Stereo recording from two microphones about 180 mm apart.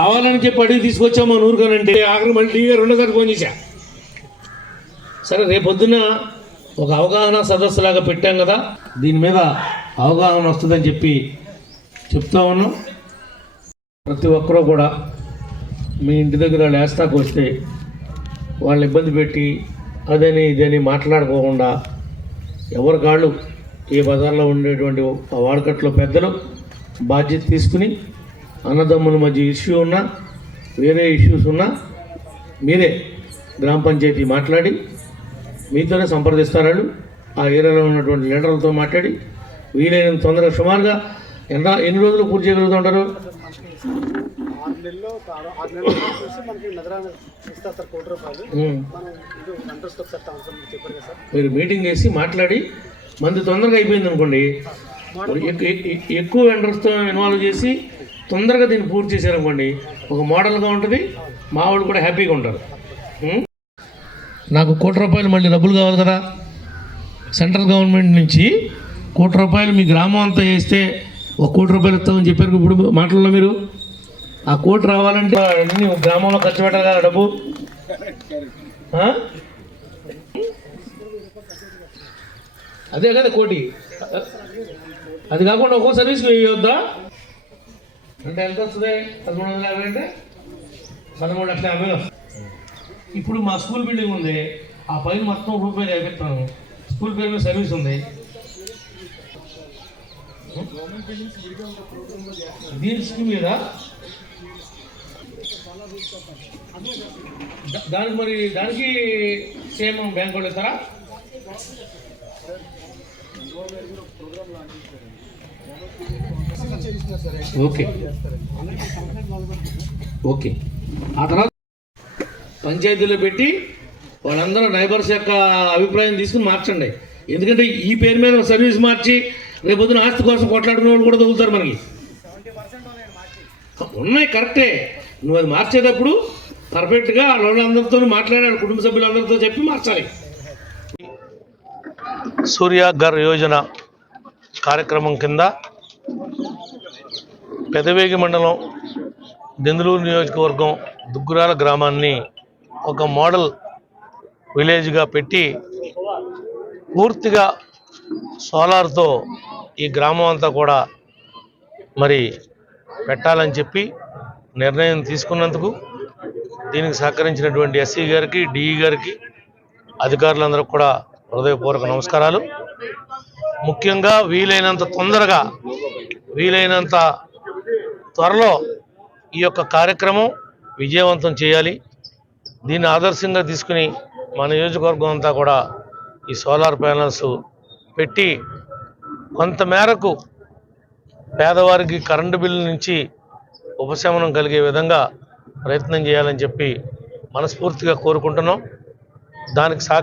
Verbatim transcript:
కావాలని చెప్పి అడిగి తీసుకొచ్చాం మన ఊరుకనంటే ఆఖరి మళ్ళీ టీవీ రెండోసారి ఫోన్ చేశా. సరే రేపొద్దున ఒక అవగాహన సదస్సులాగా పెట్టాం కదా, దీని మీద అవగాహన వస్తుందని చెప్పి చెప్తా ఉన్నాం. ప్రతి ఒక్కరూ కూడా మీ ఇంటి దగ్గర లేస్తాకు వస్తే వాళ్ళు ఇబ్బంది పెట్టి అదని ఇదని మాట్లాడుకోకుండా ఎవరి కాళ్ళు ఈ బజార్లో ఉండేటువంటి వాడకట్లో పెద్దలు బాధ్యత తీసుకుని అన్నదమ్ముల మధ్య ఇష్యూ ఉన్నా వేరే ఇష్యూస్ ఉన్నా మీరే గ్రామ పంచాయతీ మాట్లాడి మీతోనే సంప్రదిస్తారు. ఆ ఏరియాలో ఉన్నటువంటి లీడర్లతో మాట్లాడి వీలైనంత తొందరగా సుమారుగా ఎంత ఎన్ని రోజులు పూర్తి చేయగలుగుతుంటారు? మీరు మీటింగ్ చేసి మాట్లాడి మంది తొందరగా అయిపోయింది అనుకోండి, ఎక్కువ వెండర్స్తో ఇన్వాల్వ్ చేసి తొందరగా దీన్ని పూర్తి చేశారనుకోండి, ఒక మోడల్గా ఉంటుంది, మా వాళ్ళు కూడా హ్యాపీగా ఉంటారు. నాకు కోటి రూపాయలు మళ్ళీ డబ్బులు కావాలి కదా, సెంట్రల్ గవర్నమెంట్ నుంచి కోటి రూపాయలు మీ గ్రామం అంతా వేస్తే ఒక కోటి రూపాయలు ఇస్తామని చెప్పారు ఇప్పుడు మాటల్లో. మీరు ఆ కోటి రావాలంటే అన్ని గ్రామంలో ఖర్చు పెట్టాలి కదా డబ్బు. అదే కదా కోటి. అది కాకుండా ఒక్కో సర్వీస్కి వేయొద్దా అంటే ఎంత వస్తుంది? పదమూడు వందల యాభై అంటే పదమూడు లక్షల యాభై వస్తుంది. ఇప్పుడు మా స్కూల్ బిల్డింగ్ ఉంది, ఆ పైన మొత్తం రూపాయలు వేపిస్తాను. స్కూల్ పేరు మీద సర్వీస్ ఉంది. దీని స్కీమ్ మీద దానికి మరి దానికి సేమ్ బ్యాంక్ వాళ్ళు ఇస్తారా? ఓకే ఓకే ఆ తర్వాత పంచాయతీలో పెట్టి వాళ్ళందరూ నైబర్స్ యొక్క అభిప్రాయం తీసుకుని మార్చండి. ఎందుకంటే ఈ పేరు మీద సర్వీస్ మార్చి రేపొద్దున ఆస్తి కోసం కొట్లాడుకునే వాళ్ళు కూడా తగులుతారు. మనకి ఉన్నాయి కరెక్టే, నువ్వు అది మార్చేటప్పుడు పర్ఫెక్ట్గా వాళ్ళందరితో మాట్లాడాలి, కుటుంబ సభ్యులందరితో చెప్పి మార్చాలి. సూర్యాఘర్ యోజన కార్యక్రమం కింద పెదవేగి మండలం దెందులూరు నియోజకవర్గం దుగ్గురాల గ్రామాన్ని ఒక మోడల్ విలేజ్గా పెట్టి పూర్తిగా సోలార్తో ఈ గ్రామం అంతా కూడా మరి పెట్టాలని చెప్పి నిర్ణయం తీసుకున్నందుకు దీనికి సహకరించినటువంటి ఎస్సీ గారికి, డిఈ గారికి, అధికారులందరూ కూడా హృదయపూర్వక నమస్కారాలు. ముఖ్యంగా వీలైనంత తొందరగా వీలైనంత త్వరలో ఈ యొక్క కార్యక్రమం విజయవంతం చేయాలి. దీన్ని ఆదర్శంగా తీసుకుని మన నియోజకవర్గం అంతా కూడా ఈ సోలార్ ప్యానల్స్ పెట్టి కొంతమేరకు పేదవారికి కరెంటు బిల్లు నుంచి ఉపశమనం కలిగే విధంగా ప్రయత్నం చేయాలని చెప్పి మనస్ఫూర్తిగా కోరుకుంటున్నాం. దానికి సహ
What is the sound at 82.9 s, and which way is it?
A man's voice, 65° right (ahead or behind).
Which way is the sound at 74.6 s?
10° right (ahead or behind).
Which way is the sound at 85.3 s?
60° right (ahead or behind).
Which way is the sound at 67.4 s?
Centre (ahead or behind).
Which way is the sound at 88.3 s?
70° left (ahead or behind).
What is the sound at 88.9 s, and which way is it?
A man's voice, 70° left (ahead or behind).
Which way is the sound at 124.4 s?
40° left (ahead or behind).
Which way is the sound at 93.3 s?
30° left (ahead or behind).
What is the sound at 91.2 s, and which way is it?
A man's voice, 60° left (ahead or behind).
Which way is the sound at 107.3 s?
55° left (ahead or behind).